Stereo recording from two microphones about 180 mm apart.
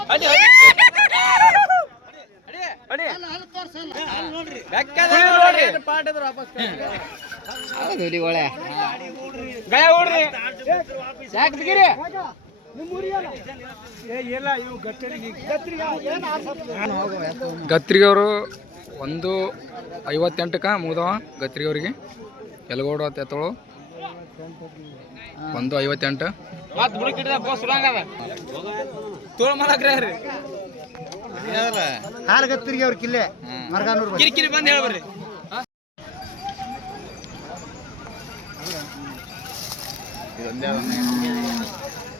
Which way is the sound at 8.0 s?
55° right (ahead or behind).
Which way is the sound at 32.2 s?
20° left (ahead or behind).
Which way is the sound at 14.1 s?
15° right (ahead or behind).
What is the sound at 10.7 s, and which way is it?
A man's voice, 45° left (ahead or behind).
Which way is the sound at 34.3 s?
75° right (ahead or behind).